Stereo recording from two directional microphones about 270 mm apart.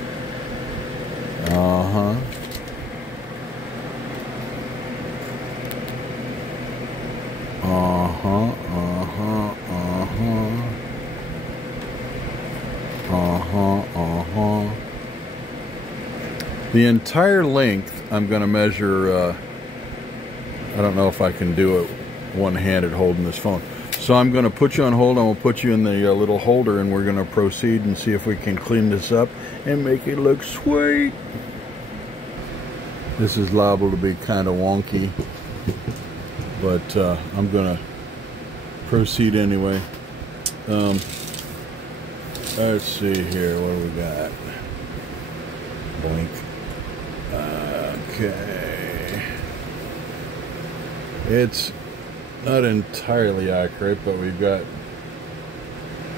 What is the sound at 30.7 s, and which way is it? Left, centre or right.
Speech, centre.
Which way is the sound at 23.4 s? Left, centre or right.
Centre.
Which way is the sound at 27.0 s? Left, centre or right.
Centre.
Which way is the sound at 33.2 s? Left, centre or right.
Centre.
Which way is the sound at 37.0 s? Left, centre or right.
Right.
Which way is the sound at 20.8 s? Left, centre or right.
Centre.